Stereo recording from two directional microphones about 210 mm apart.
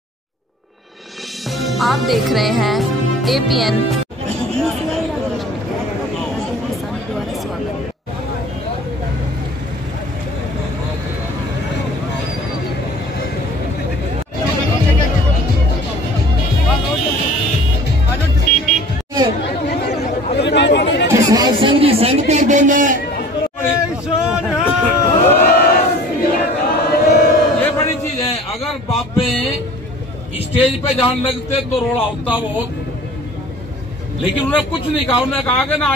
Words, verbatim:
आप देख रहे हैं ए पी एन। द्वारा स्वागत। जसवाल सिंह जी संघ तो बोले ये बड़ी चीज है। अगर बापे स्टेज पे जान लगते तो रोड़ा होता बहुत, लेकिन उन्हें कुछ नहीं कहा। उन्होंने कहा कि ना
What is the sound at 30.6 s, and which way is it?
A man's voice, 30° left (ahead or behind).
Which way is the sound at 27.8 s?
30° left (ahead or behind).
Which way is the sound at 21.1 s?
15° right (ahead or behind).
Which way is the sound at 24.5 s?
10° left (ahead or behind).